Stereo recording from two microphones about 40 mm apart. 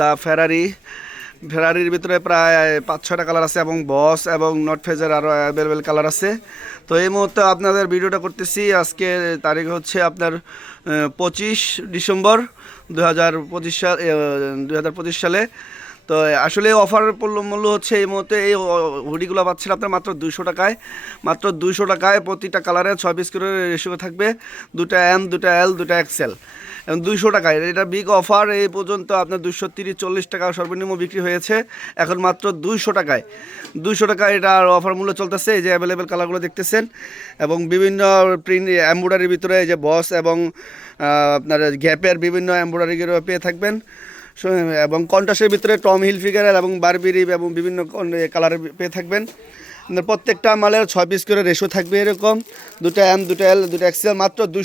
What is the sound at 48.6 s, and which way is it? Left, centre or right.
Speech, left.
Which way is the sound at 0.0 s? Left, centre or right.
Centre.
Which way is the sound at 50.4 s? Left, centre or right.
Left.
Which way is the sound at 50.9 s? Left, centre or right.
Centre.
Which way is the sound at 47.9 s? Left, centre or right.
Left.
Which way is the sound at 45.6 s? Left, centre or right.
Left.